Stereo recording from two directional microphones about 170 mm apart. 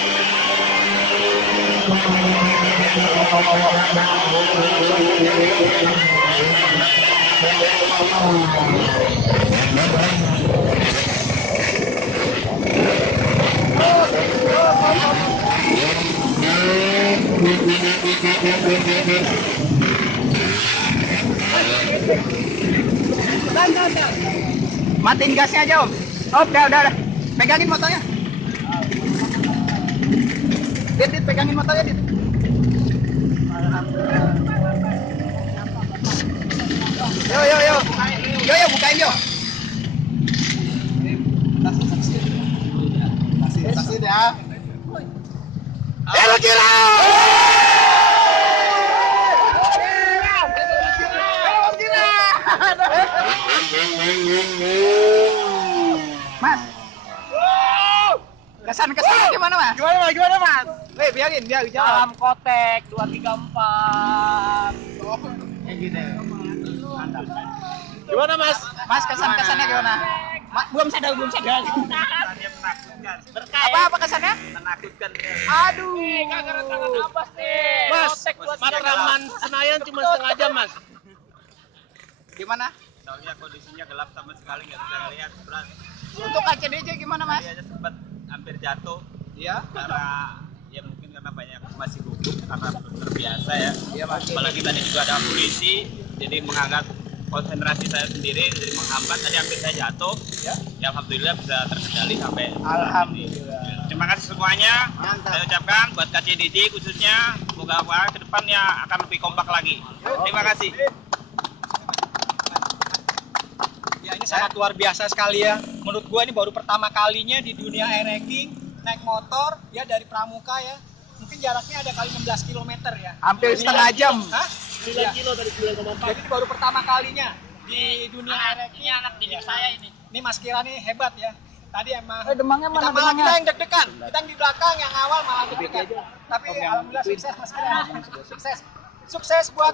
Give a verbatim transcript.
Matiin gasnya aja, Om. Oh, udah, udah, udah. Pegangin motornya. Dit, dit, pegangin motornya, dit. Yo, yo, yo. Yo, yo, bukain, yo. Kasih saksin. Kasih saksin ya. Halo, Kira. Mas, kesan-kesan gimana, Mas? Gimana, Mas? Gimana, Mas? Weh, biarin, biar jalan. Salam Kotek dua tiga empat. Oh, kayak gitu. Mantap. Gimana, Mas? Mas, kesan-kesannya gimana? Ma, belum sadar, belum sadar. Apa apa kesannya? Menakutkan. Aduh. Eh, kagak tangan Abbas nih. Mas, Matraman Senayan cuma setengah jam, Mas. Gimana? Soalnya kondisinya gelap sama sekali, nggak bisa lihat. Untuk K C D J gimana, Mas? Tadi aja sempat hampir jatuh. Iya. Karena ya mungkin karena banyak masih gugup karena belum terbiasa ya. Iya, Mas. Apalagi tadi juga ada polisi, jadi mengangkat konsentrasi saya sendiri, jadi menghambat. Tadi hampir saya jatuh. Ya. Ya alhamdulillah bisa terkendali sampai. Alhamdulillah. Terima kasih semuanya. Mantap. Saya ucapkan buat K C D J khususnya, semoga ke depannya akan lebih kompak lagi. Terima kasih. Ya, ini sangat luar biasa sekali ya. Menurut gua ini baru pertama kalinya di dunia air racing naik motor ya dari Pramuka ya. Mungkin jaraknya ada kali enam belas kilometer ya. Hampir setengah jam. Hah? sembilan kilo dari sembilan koma empat. Jadi ini baru pertama kalinya di dunia air racing. Ini anak didik ya. Saya ini. Ini Mas Kira nih hebat ya. Tadi emang eh, demangnya kita mana, malah demangnya? Kita yang deg-degan. Kita yang di belakang yang awal malah deg-degan. Tapi alhamdulillah sukses Mas Kira. Sukses. Sukses buat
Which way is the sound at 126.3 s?
15° right (ahead or behind).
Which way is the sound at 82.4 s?
10° right (ahead or behind).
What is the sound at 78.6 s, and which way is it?
Speech, 55° right (ahead or behind).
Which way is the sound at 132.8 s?
20° right (ahead or behind).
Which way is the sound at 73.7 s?
15° right (ahead or behind).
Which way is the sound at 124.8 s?
40° right (ahead or behind).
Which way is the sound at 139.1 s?
20° right (ahead or behind).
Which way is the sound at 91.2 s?
15° right (ahead or behind).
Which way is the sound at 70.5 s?
15° right (ahead or behind).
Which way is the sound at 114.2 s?
Centre (ahead or behind).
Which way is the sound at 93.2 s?
5° right (ahead or behind).